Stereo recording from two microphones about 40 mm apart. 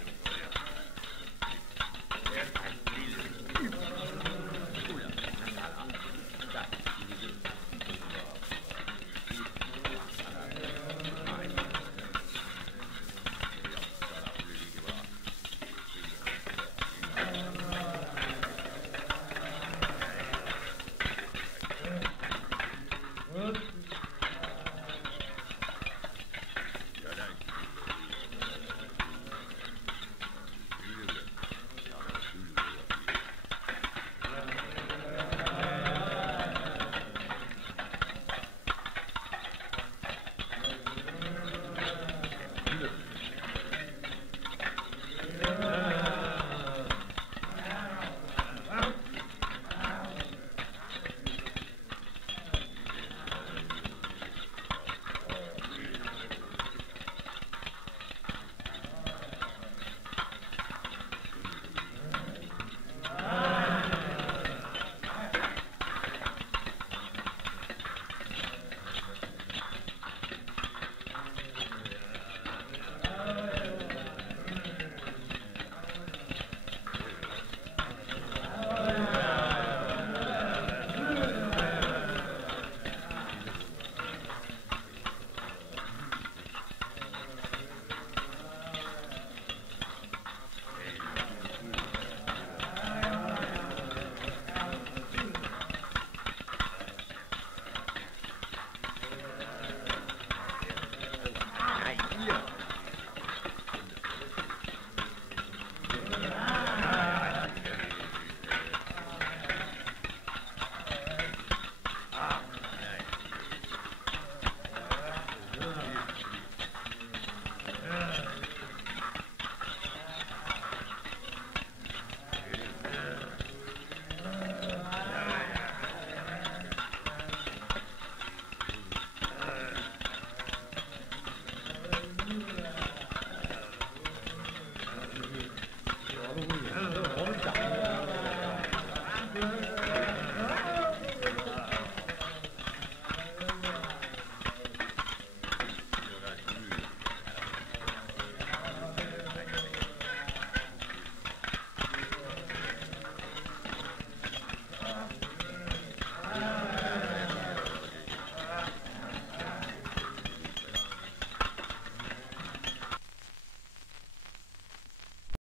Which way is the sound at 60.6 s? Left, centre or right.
Centre.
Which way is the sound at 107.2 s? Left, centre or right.
Centre.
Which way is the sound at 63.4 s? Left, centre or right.
Centre.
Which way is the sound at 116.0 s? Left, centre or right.
Left.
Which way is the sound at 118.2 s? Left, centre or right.
Left.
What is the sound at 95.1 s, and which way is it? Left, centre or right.
Music, left.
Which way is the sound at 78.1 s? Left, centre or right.
Centre.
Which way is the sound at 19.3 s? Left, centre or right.
Centre.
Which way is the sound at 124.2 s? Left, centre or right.
Left.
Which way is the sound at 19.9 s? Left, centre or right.
Centre.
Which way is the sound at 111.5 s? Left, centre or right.
Left.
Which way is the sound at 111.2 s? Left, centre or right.
Left.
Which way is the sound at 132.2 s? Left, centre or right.
Left.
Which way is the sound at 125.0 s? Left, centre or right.
Left.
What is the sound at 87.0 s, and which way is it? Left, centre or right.
Music, centre.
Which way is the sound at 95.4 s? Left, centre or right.
Left.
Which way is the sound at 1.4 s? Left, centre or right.
Centre.